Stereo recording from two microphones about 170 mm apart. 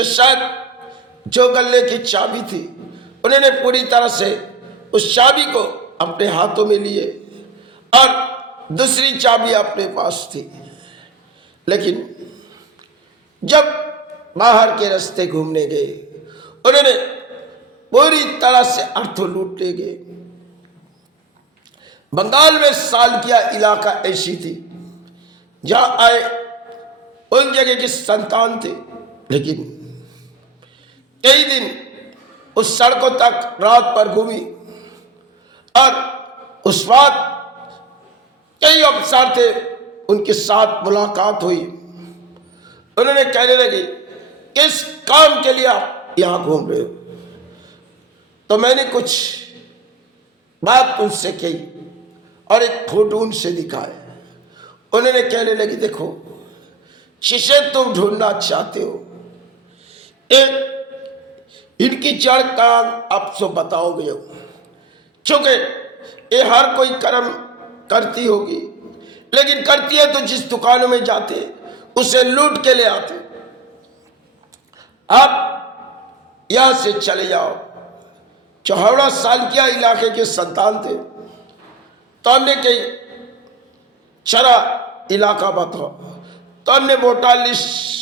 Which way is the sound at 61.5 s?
30° right (ahead or behind).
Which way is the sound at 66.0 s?
25° right (ahead or behind).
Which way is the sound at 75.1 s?
25° right (ahead or behind).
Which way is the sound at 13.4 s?
25° right (ahead or behind).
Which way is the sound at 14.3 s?
25° right (ahead or behind).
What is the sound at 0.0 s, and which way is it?
A man's voice, 30° right (ahead or behind).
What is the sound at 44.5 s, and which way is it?
A man's voice, 25° right (ahead or behind).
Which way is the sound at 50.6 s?
20° right (ahead or behind).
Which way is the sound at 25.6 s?
25° right (ahead or behind).